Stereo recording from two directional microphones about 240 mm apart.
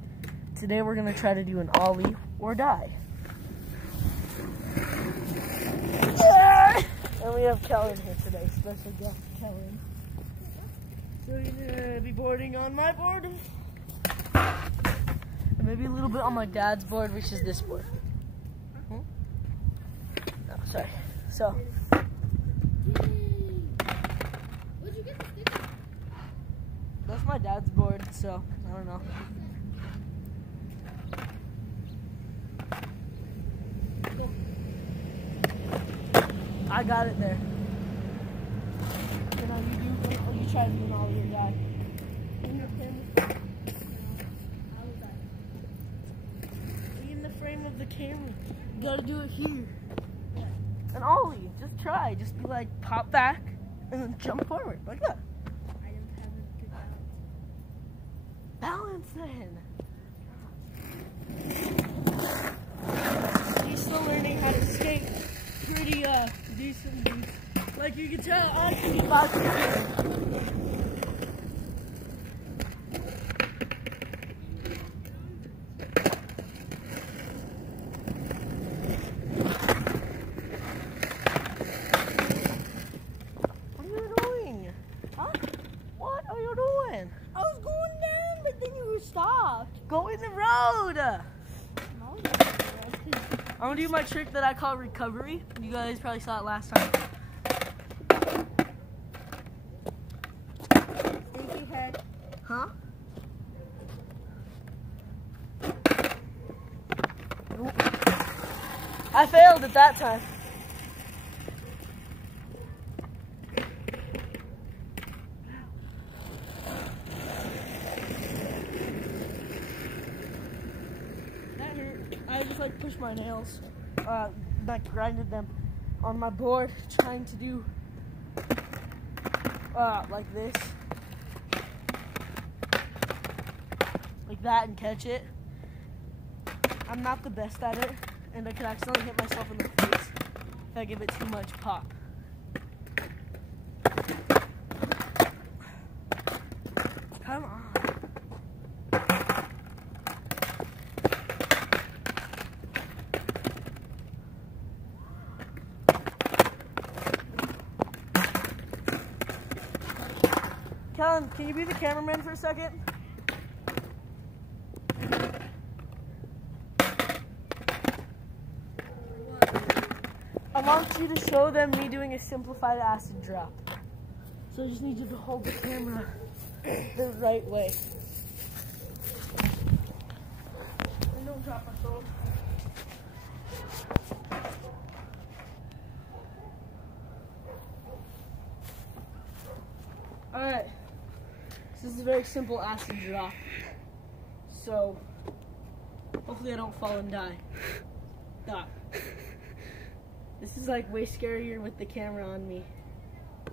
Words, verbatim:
Today we're going to try to do an ollie or die. And we have Kellen here today, special guest Kellen. So he's going to be boarding on my board. And maybe a little bit on my dad's board, which is this board. Hmm? No, sorry. So. Where'd you get the sticker? That's my dad's board, so I don't know. I got it there. You know, you do, or you try to do an ollie or die. Be in the frame of the camera. You gotta do it here. An ollie. Just try. Just be like, pop back, and then jump forward. Like that. I don't have a good balance. Balance then. He's still learning how to skate. Pretty uh decent, like you can tell. I can be boxing. What are you doing? Huh? What are you doing? I was going down, but then you were stopped. Go in the road. I'm gonna do my trick that I call recovery. You guys probably saw it last time. Stinky head. Huh? I failed at that time. I just like pushed my nails, uh, like grinded them on my board, trying to do uh, like this, like that, and catch it. I'm not the best at it, and I could accidentally hit myself in the face if I give it too much pop. Come on. Kellen, can you be the cameraman for a second? I want you to show them me doing a simplified acid drop. So I just need you to hold the camera the right way. And don't drop my phone. Alright. This is a very simple acid drop, so hopefully I don't fall and die. Stop. This is like way scarier with the camera on me.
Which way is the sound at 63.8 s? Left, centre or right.
Right.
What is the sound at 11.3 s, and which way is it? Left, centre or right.
Speech, left.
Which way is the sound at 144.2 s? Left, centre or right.
Centre.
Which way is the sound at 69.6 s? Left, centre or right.
Centre.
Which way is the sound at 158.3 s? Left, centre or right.
Centre.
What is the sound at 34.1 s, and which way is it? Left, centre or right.
Chop, left.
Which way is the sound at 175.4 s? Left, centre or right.
Left.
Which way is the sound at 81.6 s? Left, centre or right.
Right.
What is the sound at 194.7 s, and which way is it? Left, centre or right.
A woman's voice, centre.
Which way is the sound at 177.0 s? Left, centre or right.
Right.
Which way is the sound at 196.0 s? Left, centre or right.
Centre.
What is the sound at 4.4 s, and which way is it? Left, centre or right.
Vehicle, left.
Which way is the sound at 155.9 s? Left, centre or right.
Centre.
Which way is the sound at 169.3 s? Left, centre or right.
Centre.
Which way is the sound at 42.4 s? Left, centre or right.
Left.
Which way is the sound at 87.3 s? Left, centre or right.
Right.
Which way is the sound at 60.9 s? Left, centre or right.
Left.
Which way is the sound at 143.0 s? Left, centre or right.
Left.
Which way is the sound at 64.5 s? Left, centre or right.
Right.